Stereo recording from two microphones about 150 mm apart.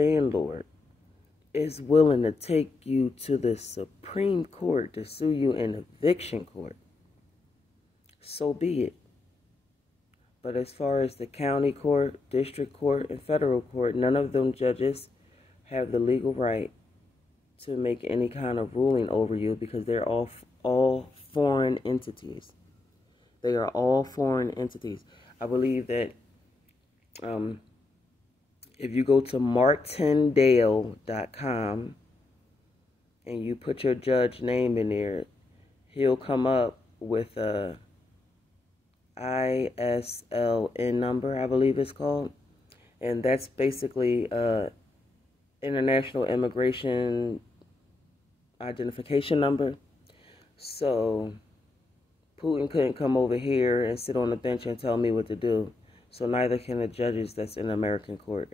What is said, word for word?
landlord is willing to take you to the Supreme Court to sue you in eviction court, so be it. But as far as the county court, district court, and federal court, none of them judges have the legal right to make any kind of ruling over you, because they're all all foreign entities. They are all foreign entities. I believe that um, if you go to martindale dot com and you put your judge name in there, he'll come up with a I S L N number, I believe it's called. And that's basically uh, International Immigration Identification Number. So Putin couldn't come over here and sit on the bench and tell me what to do. So neither can the judges that's in American court.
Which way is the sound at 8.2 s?
40° left (ahead or behind).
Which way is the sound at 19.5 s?
45° left (ahead or behind).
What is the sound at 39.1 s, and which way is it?
Speech, 45° left (ahead or behind).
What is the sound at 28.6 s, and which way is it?
Speech, 45° left (ahead or behind).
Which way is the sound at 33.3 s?
40° left (ahead or behind).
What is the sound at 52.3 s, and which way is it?
Speech, 35° left (ahead or behind).